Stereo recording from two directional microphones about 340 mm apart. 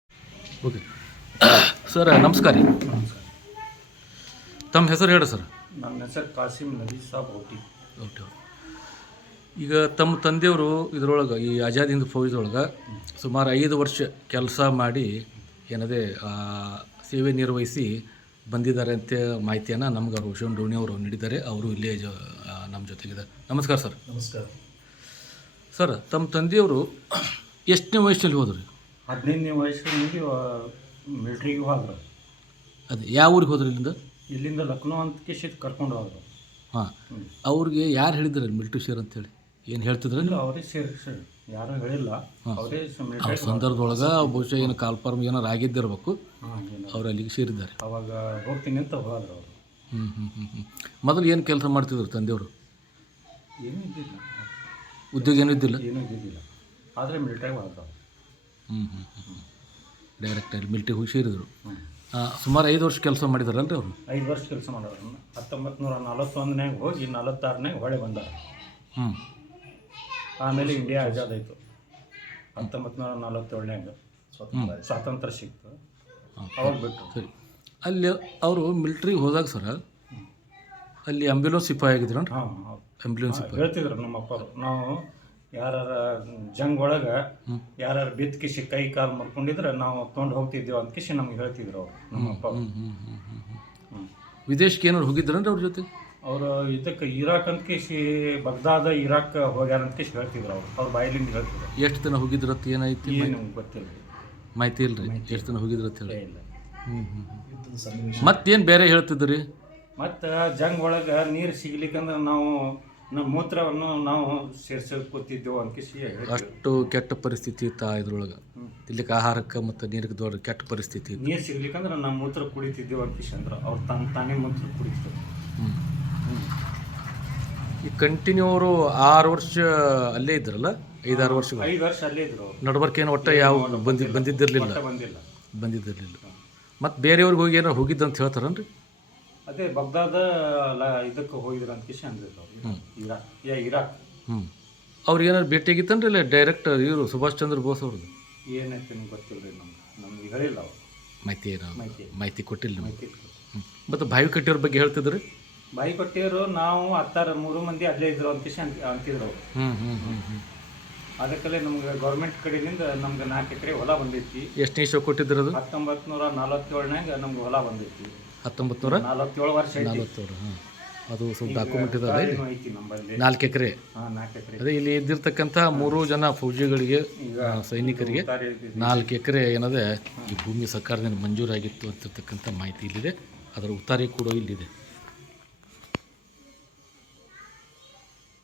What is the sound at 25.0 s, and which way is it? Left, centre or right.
Speech, centre.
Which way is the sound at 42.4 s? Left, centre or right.
Centre.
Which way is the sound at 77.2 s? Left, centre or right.
Centre.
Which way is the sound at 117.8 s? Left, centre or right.
Centre.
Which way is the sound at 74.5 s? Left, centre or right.
Centre.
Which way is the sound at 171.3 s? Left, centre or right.
Centre.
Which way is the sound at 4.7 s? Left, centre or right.
Centre.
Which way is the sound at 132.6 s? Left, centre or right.
Centre.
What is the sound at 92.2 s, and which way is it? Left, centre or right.
Speech, centre.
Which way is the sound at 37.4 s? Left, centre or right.
Centre.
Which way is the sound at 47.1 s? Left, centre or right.
Centre.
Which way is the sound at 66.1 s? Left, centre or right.
Centre.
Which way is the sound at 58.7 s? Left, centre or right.
Centre.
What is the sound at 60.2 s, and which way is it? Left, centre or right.
Speech, centre.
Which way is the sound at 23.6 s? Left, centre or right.
Centre.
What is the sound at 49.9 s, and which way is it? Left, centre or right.
Speech, centre.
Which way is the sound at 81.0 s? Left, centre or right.
Centre.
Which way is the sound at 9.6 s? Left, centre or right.
Centre.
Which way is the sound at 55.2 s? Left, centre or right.
Centre.